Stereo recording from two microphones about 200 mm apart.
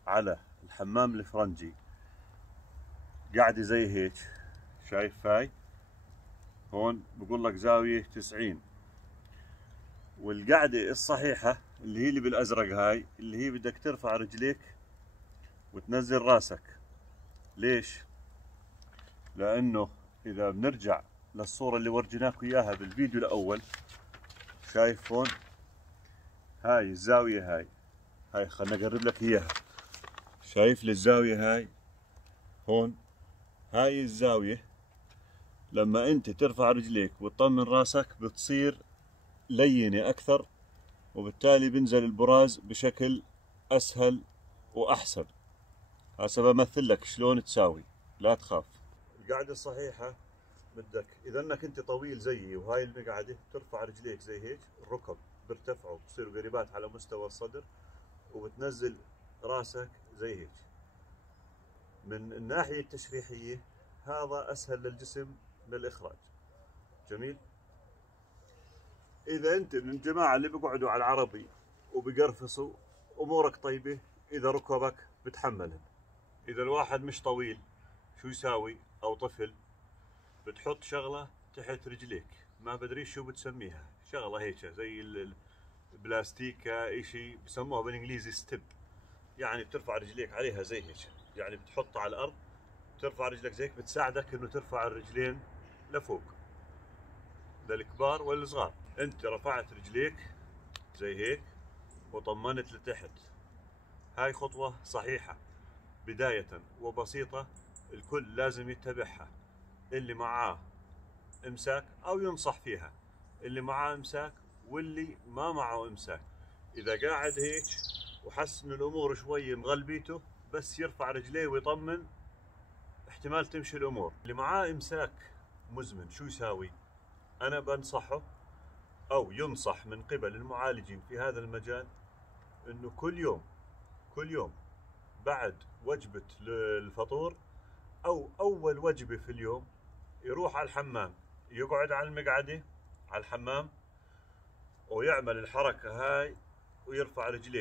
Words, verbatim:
على الحمام الفرنجي قاعدة زي هيك، شايف هاي هون بقول لك زاوية تسعين، والقعدة الصحيحة اللي هي اللي بالأزرق هاي اللي هي بدك ترفع رجليك وتنزل راسك. ليش؟ لأنه إذا بنرجع للصورة اللي ورجيناكم إياها بالفيديو الأول، شايف هون هاي الزاوية هاي هاي خلنا أقرب لك إياها، شايف للزاوية هاي هون، هاي الزاوية لما أنت ترفع رجليك وتطمن راسك بتصير لينة أكثر، وبالتالي بنزل البراز بشكل أسهل وأحسن. هسه بمثل لك شلون تساوي، لا تخاف. القعدة الصحيحة بدك إذا أنك أنت طويل زيي وهاي المقعدة ترفع رجليك زي هيك، الركب بيرتفعوا بصيروا قريبات على مستوى الصدر، وبتنزل راسك زي هيك. من الناحية التشريحية هذا أسهل للجسم للإخراج. جميل. إذا أنت من الجماعة اللي بيقعدوا على العربي وبيقرفصوا، أمورك طيبة إذا ركبك بتحملهم. إذا الواحد مش طويل شو يساوي؟ أو طفل، بتحط شغلة تحت رجليك، ما بدري شو بتسميها، شغلة هيك زي البلاستيكة، إشي بسموها بالإنجليزي ستيب، يعني بترفع رجليك عليها زي هيك، يعني بتحطها على الأرض ترفع رجلك زي هيك، بتساعدك إنه ترفع الرجلين لفوق، للكبار والصغار. أنت رفعت رجليك زي هيك وطمنت لتحت، هاي خطوة صحيحة بداية وبسيطة، الكل لازم يتبعها. اللي معاه امساك أو ينصح فيها، اللي معاه امساك واللي ما معه امساك. إذا قاعد هيك وحس إن الأمور شوي مغلبيته، بس يرفع رجليه ويطمن، احتمال تمشي الأمور. اللي معاه امساك مزمن شو يساوي؟ أنا بنصحه أو ينصح من قبل المعالجين في هذا المجال إنه كل يوم كل يوم بعد وجبة الفطور أو أول وجبة في اليوم يروح على الحمام، يقعد على المقعدة على الحمام ويعمل الحركة هاي ويرفع رجليه.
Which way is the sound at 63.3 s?
15° right (ahead or behind).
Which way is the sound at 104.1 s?
5° right (ahead or behind).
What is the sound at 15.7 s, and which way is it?
Speech, 15° right (ahead or behind).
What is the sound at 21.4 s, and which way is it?
Speech, 15° right (ahead or behind).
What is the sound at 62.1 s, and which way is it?
Speech, 15° right (ahead or behind).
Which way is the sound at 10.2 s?
15° right (ahead or behind).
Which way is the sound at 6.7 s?
10° right (ahead or behind).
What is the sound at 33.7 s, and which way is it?
Speech, 30° right (ahead or behind).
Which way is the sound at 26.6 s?
15° right (ahead or behind).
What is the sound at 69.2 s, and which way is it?
Speech, 15° right (ahead or behind).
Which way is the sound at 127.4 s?
Centre (ahead or behind).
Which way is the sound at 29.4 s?
5° left (ahead or behind).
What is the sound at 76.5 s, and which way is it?
Speech, 5° right (ahead or behind).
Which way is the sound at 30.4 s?
30° right (ahead or behind).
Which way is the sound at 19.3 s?
15° right (ahead or behind).